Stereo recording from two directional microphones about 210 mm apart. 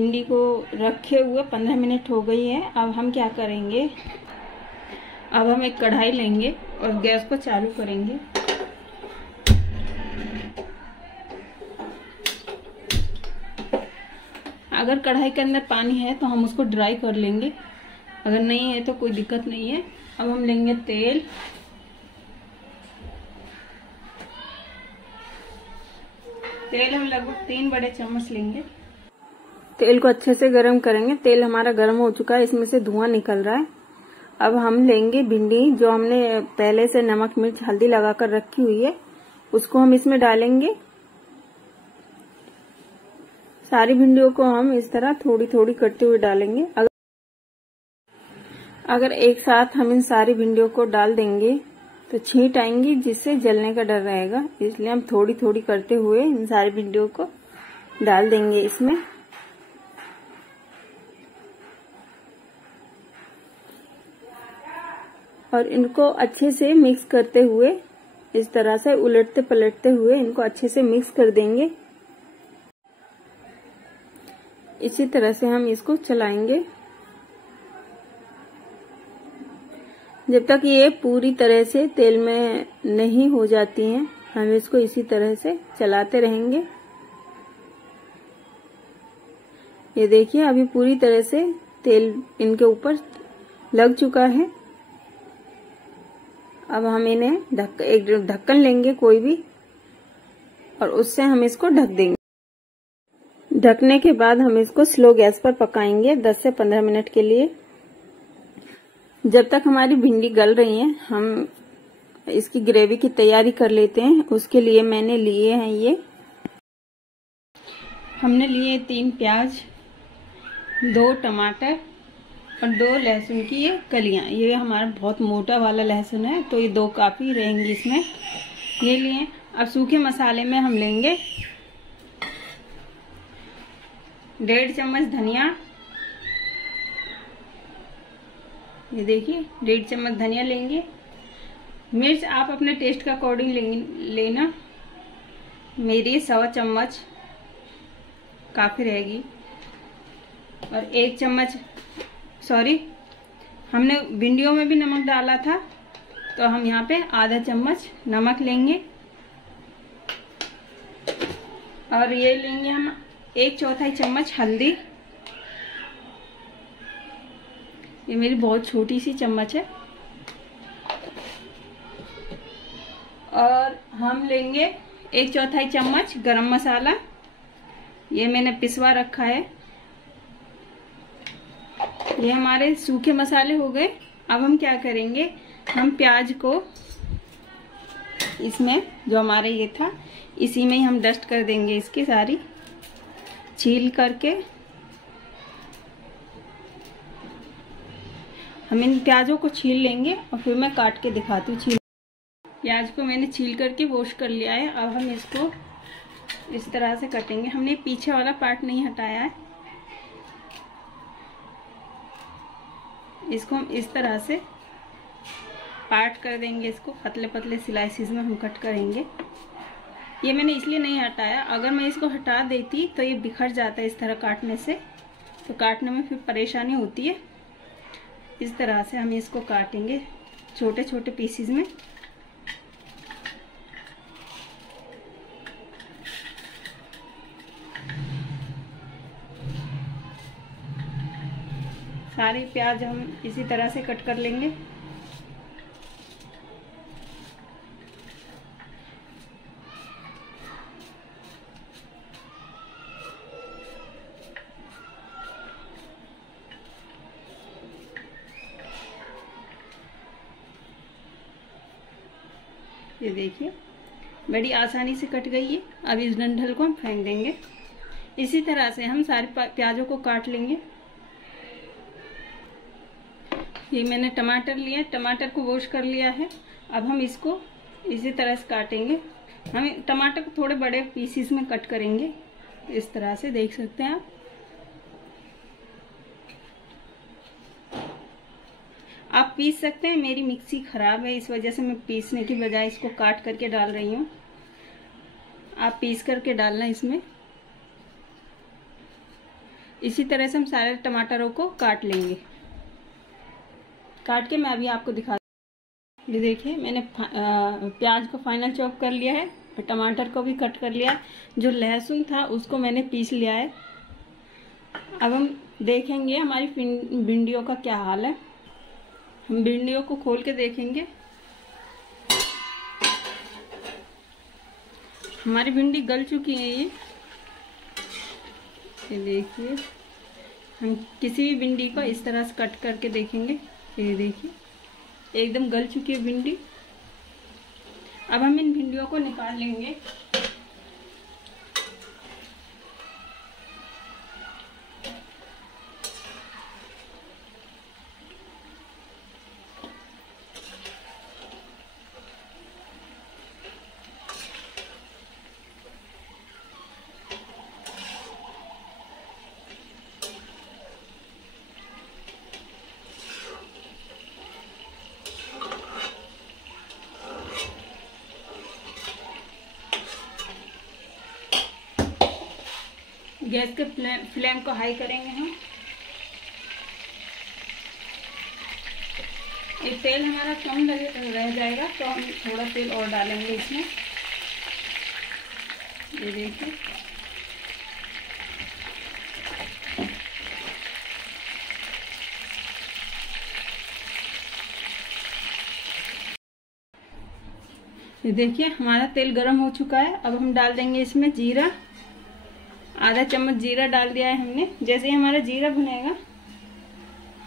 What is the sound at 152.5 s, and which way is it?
A woman's voice, 50° left (ahead or behind).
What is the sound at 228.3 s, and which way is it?
A woman's voice, 50° left (ahead or behind).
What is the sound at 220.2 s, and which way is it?
A woman's voice, 50° left (ahead or behind).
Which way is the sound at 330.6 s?
50° left (ahead or behind).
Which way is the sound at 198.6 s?
40° left (ahead or behind).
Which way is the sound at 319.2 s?
35° left (ahead or behind).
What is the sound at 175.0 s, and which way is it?
A woman's voice, 40° left (ahead or behind).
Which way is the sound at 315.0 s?
35° left (ahead or behind).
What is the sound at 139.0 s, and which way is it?
A woman's voice, 50° left (ahead or behind).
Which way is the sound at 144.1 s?
50° left (ahead or behind).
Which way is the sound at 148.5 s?
50° left (ahead or behind).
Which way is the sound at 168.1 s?
45° left (ahead or behind).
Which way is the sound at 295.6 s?
45° left (ahead or behind).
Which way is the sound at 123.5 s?
40° left (ahead or behind).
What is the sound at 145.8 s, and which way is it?
A woman's voice, 50° left (ahead or behind).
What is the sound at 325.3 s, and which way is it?
Speech, 50° left (ahead or behind).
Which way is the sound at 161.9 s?
50° left (ahead or behind).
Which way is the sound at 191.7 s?
40° left (ahead or behind).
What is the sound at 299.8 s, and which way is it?
Speech, 50° left (ahead or behind).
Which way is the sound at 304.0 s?
20° left (ahead or behind).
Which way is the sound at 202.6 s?
50° left (ahead or behind).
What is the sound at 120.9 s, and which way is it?
Speech, 40° left (ahead or behind).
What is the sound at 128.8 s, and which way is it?
Speech, 45° left (ahead or behind).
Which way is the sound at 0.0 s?
30° left (ahead or behind).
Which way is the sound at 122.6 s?
50° left (ahead or behind).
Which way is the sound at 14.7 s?
40° left (ahead or behind).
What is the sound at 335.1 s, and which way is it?
Speech, 40° left (ahead or behind).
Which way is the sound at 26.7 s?
35° left (ahead or behind).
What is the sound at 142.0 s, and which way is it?
A woman's voice, 50° left (ahead or behind).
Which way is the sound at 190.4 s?
40° left (ahead or behind).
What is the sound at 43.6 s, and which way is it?
A woman's voice, 10° left (ahead or behind).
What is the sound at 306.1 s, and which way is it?
A woman's voice, 30° left (ahead or behind).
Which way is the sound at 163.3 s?
50° left (ahead or behind).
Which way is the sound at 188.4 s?
20° left (ahead or behind).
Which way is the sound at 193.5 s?
45° left (ahead or behind).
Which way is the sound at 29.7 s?
10° left (ahead or behind).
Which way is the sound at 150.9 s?
50° left (ahead or behind).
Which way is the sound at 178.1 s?
45° left (ahead or behind).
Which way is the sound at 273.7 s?
50° left (ahead or behind).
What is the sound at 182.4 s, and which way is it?
A woman's voice, 50° left (ahead or behind).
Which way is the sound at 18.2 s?
40° left (ahead or behind).